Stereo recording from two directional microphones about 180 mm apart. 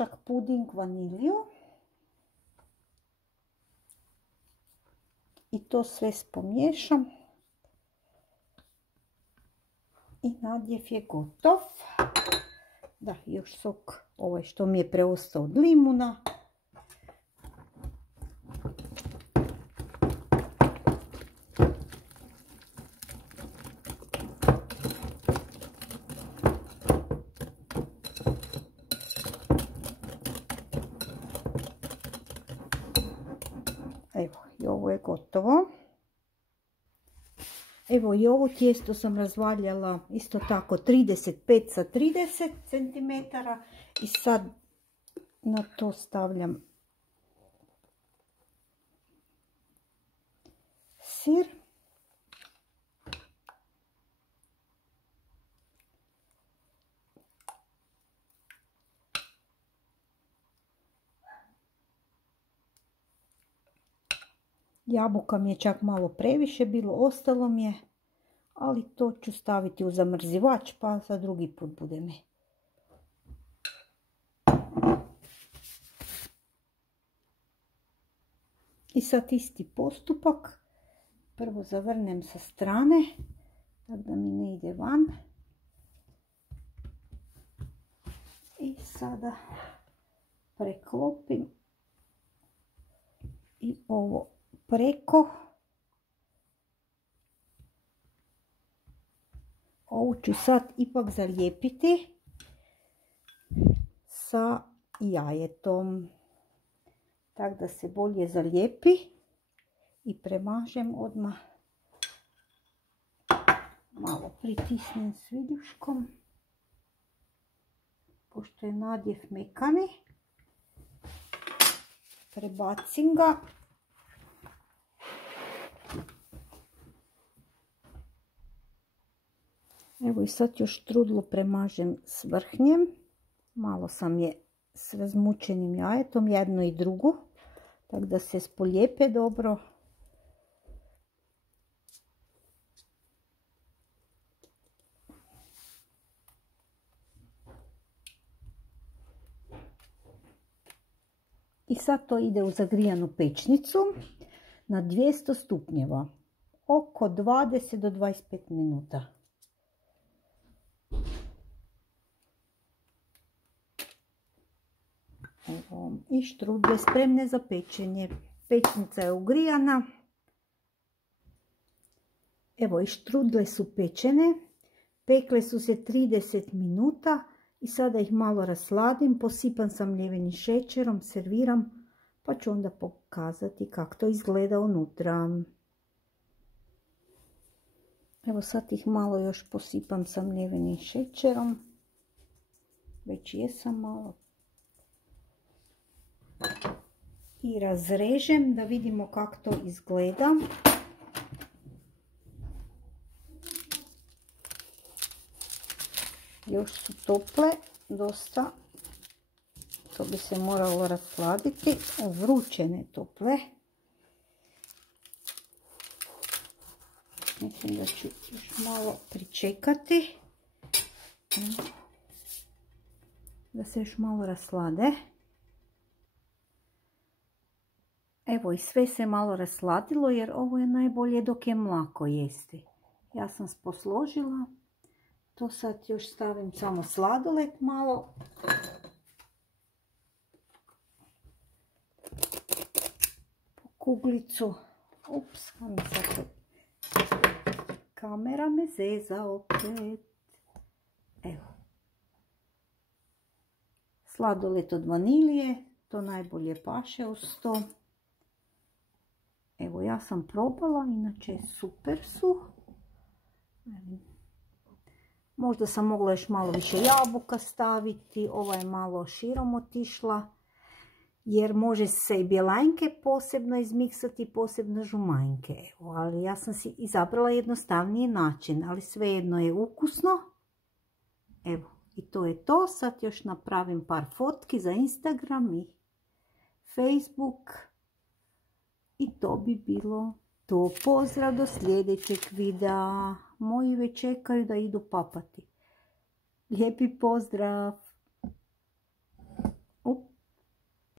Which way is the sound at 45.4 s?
25° left (ahead or behind).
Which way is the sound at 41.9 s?
30° left (ahead or behind).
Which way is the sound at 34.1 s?
20° left (ahead or behind).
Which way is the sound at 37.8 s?
25° left (ahead or behind).